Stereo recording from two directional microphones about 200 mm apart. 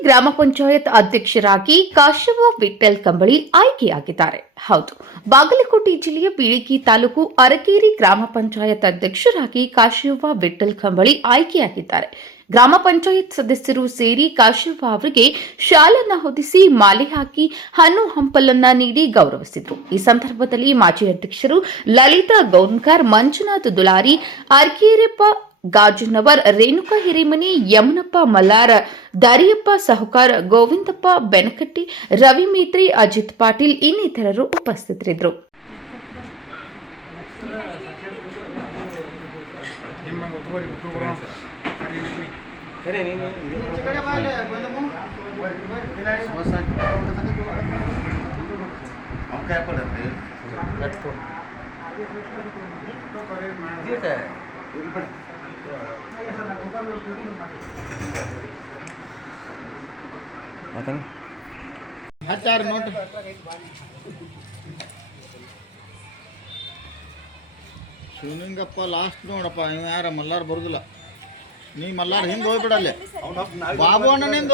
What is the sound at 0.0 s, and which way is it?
A woman's voice, 15° right (ahead or behind).